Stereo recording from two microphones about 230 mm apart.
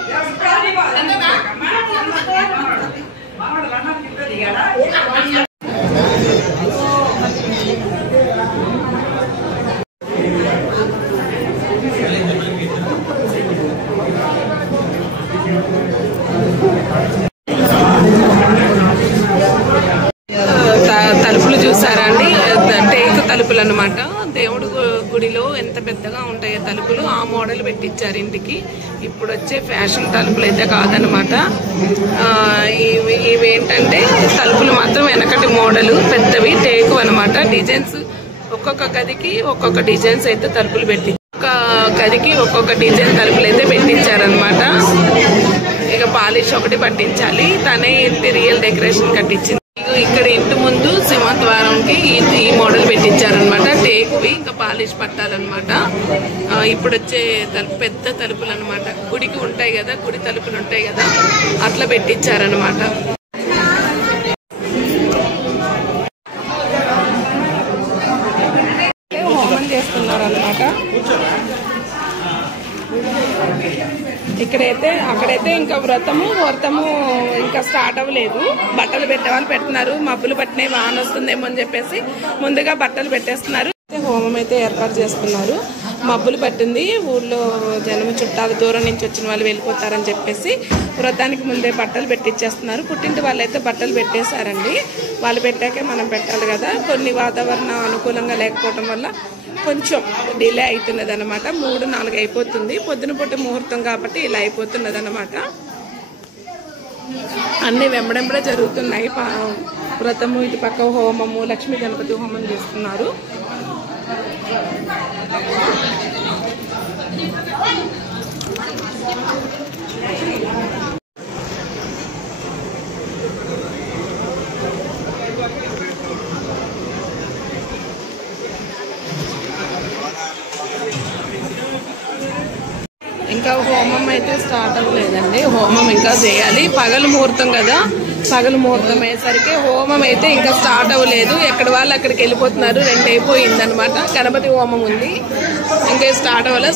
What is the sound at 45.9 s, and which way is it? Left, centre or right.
Speech, centre.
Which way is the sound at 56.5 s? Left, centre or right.
Centre.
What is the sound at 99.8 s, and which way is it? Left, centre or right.
Speech, centre.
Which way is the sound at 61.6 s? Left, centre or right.
Centre.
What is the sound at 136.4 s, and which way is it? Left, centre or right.
Speech, centre.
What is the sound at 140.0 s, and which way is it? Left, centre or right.
Speech, centre.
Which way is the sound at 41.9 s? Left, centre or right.
Centre.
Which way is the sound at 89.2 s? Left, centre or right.
Centre.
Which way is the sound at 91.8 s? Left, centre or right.
Centre.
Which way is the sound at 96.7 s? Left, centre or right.
Centre.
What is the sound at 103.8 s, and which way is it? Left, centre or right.
Speech, centre.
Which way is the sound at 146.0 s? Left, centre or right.
Centre.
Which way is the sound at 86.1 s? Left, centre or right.
Centre.